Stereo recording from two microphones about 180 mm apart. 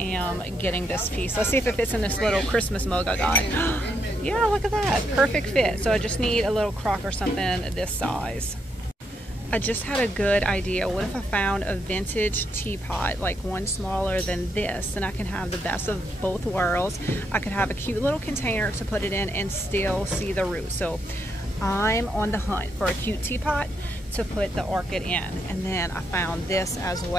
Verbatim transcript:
am getting this piece. Let's see if it fits in this little Christmas mug I got. Yeah, look at that. Perfect fit. So I just need a little crock or something this size. I just had a good idea. What if I found a vintage teapot, like one smaller than this, and I can have the best of both worlds. I could have a cute little container to put it in and still see the root. So I'm on the hunt for a cute teapot to put the orchid in. And then I found this as well.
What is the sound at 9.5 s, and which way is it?
Speech, 10° left (ahead or behind).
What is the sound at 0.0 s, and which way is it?
A woman's voice, 10° left (ahead or behind).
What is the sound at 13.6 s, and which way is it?
Speech, 10° left (ahead or behind).